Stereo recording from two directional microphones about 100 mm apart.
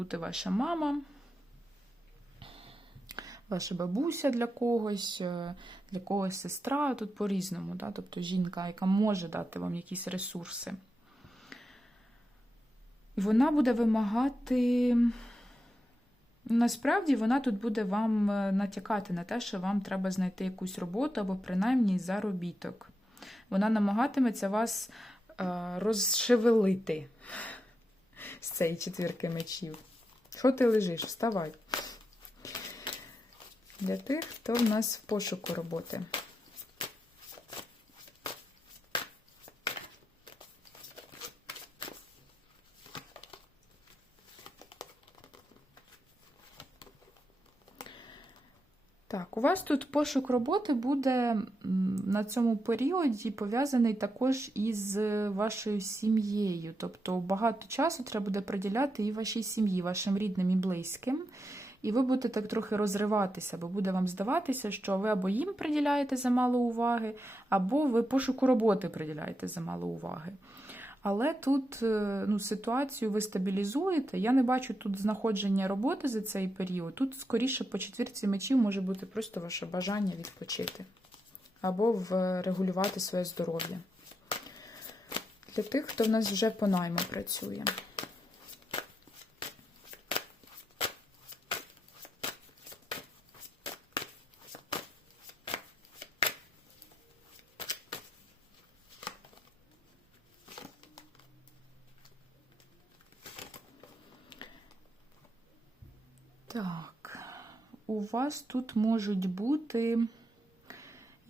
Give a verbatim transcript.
бути ваша мама, ваша бабуся для когось, для когось сестра, тут по-різному, да? Тобто жінка, яка може дати вам якісь ресурси. І вона буде вимагати, насправді вона тут буде вам натякати на те, що вам треба знайти якусь роботу або принаймні заробіток. Вона намагатиметься вас е, розшевелити з цієї четвірки мечів. Що ти лежиш? Вставай. Для тих, хто в нас в пошуку роботи. Так, у вас тут пошук роботи буде на цьому періоді пов'язаний також із вашою сім'єю. Тобто багато часу треба буде приділяти і вашій сім'ї, вашим рідним і близьким. І ви будете так трохи розриватися, бо буде вам здаватися, що ви або їм приділяєте замало уваги, або ви пошуку роботи приділяєте замало уваги. Але тут ну, ситуацію ви стабілізуєте. Я не бачу тут знаходження роботи за цей період. Тут, скоріше, по четвірці мечів може бути просто ваше бажання відпочити. Або врегулювати своє здоров'я. Для тих, хто в нас вже по найму працює. Так, у вас тут можуть бути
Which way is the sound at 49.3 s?
20° left (ahead or behind).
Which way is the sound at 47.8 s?
50° left (ahead or behind).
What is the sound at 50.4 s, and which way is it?
Speech, 45° right (ahead or behind).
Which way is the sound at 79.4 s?
35° left (ahead or behind).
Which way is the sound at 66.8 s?
25° right (ahead or behind).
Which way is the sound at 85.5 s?
35° left (ahead or behind).